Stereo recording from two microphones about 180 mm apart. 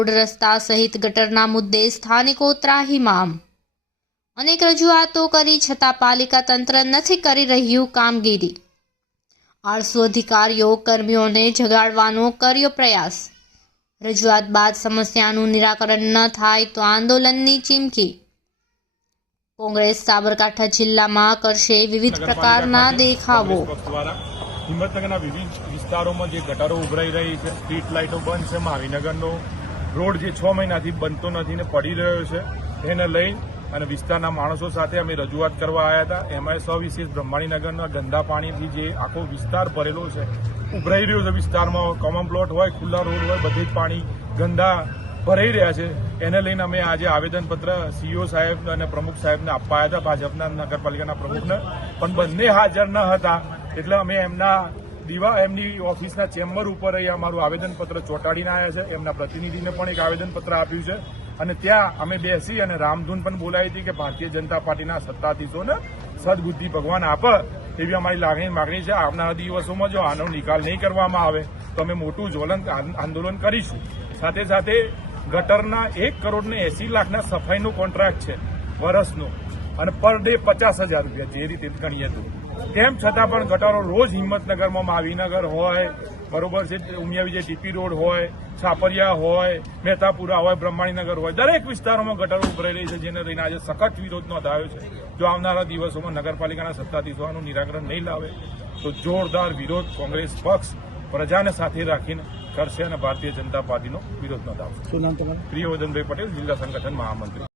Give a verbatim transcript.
Road રસ્તા સહિત ગટરના મુદ્દે સ્થાનિકો ત્રાહિમામ. અનેક રજૂઆતો કરી છતાં પાલિકા તંત્ર નથી કરી રહ્યું કામગીરી. આળસુ અધિકારીઓ કર્મીઓને જગાડવાનો કર્યો પ્રયાસ. રજૂઆત બાદ સમસ્યાનું નિરાકરણ ન થાય તો આંદોલનની ચીમકી. કોંગ્રેસ સાબરકાંઠા જિલ્લામાં કરશે વિવિધ પ્રકારના દેખાવો. હિંમતનગરના વિવિધ વિસ્તારોમાં જે ગટરો ઉભરાઈ રહી છે, સ્ટ્રીટ લાઇટો બંધ છે, મહાવીનગરનો રોડ જે છ મહિનાથી બનતો નથી ને પડી રહ્યો છે, એને લઈ અને વિસ્તારના માણસો સાથે અમે રજૂઆત કરવા આવ્યા હતા. એમાં સવિશેષ બ્રહ્માણીનગરના ગંદા પાણીથી જે આખો વિસ્તાર ભરેલો છે, ઉભરાઈ રહ્યો છે. વિસ્તારમાં કોમન પ્લોટ હોય, ખુલ્લા રોડ હોય, બધે જ પાણી ગંદા ભરાઈ રહ્યા છે. એને લઈને અમે આજે આવેદનપત્ર સીઈઓ સાહેબ અને પ્રમુખ સાહેબને આપવા આવ્યા હતા, ભાજપના નગરપાલિકાના પ્રમુખને, પણ બંને હાજર ન હતા. એટલે અમે એમના દીવા એમની ઓફિસના ચેમ્બર ઉપર અહીં અમારું આવેદનપત્ર ચોંટાડીને આવ્યા છે. એમના પ્રતિનિધિને પણ એક આવેદનપત્ર આપ્યું છે અને ત્યાં અમે બેસી અને રામધૂન પણ બોલાવી હતી કે ભારતીય જનતા પાર્ટીના સત્તાધીશોને સદબુદ્ધિ ભગવાન આપે એવી અમારી લાગણી માગણી છે. આવનારા દિવસોમાં જો આનો નિકાલ નહીં કરવામાં આવે તો અમે મોટું જ્વલંત આંદોલન કરીશું. સાથે સાથે ગટરના એક કરોડ ને એસી લાખના સફાઈનો કોન્ટ્રાક્ટ છે વર્ષનો અને પર ડે પચાસ હજાર રૂપિયા જે રીતે ગણીએ તો. તેમ છતાં પણ ગટરો રોજ હિંમતનગરમાં મહાવીનગર હોય, બરોબર છે, ઉમિયા વિજય ટીપી રોડ હોય, છાપરિયા હોય, મહેતાપુરા હોય, બ્રહ્માણીનગર હોય, દરેક વિસ્તારોમાં ગટરો ઉભરાઈ રહી છે, જેને લઈને આજે સખત વિરોધ નોંધાયો છે. જો આવનારા દિવસોમાં નગરપાલિકાના સત્તાધીશો આનું નિરાકરણ નહીં લાવે તો જોરદાર વિરોધ કોંગ્રેસ પક્ષ પ્રજાને સાથે રાખીને કરશે અને ભારતીય જનતા પાર્ટીનો વિરોધ નોંધાવશે. પ્રિયવર્ધનભાઈ પટેલ, જિલ્લા સંગઠન મહામંત્રી.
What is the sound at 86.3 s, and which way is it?
A man's voice, 15° left (ahead or behind).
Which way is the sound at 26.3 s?
35° left (ahead or behind).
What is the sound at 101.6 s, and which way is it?
A man's voice, 10° left (ahead or behind).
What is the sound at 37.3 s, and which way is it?
A man's voice, 15° left (ahead or behind).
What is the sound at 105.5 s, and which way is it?
A man's voice, 10° left (ahead or behind).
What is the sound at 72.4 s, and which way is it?
A man's voice, 15° left (ahead or behind).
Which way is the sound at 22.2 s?
20° left (ahead or behind).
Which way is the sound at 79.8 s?
15° left (ahead or behind).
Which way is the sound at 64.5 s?
15° left (ahead or behind).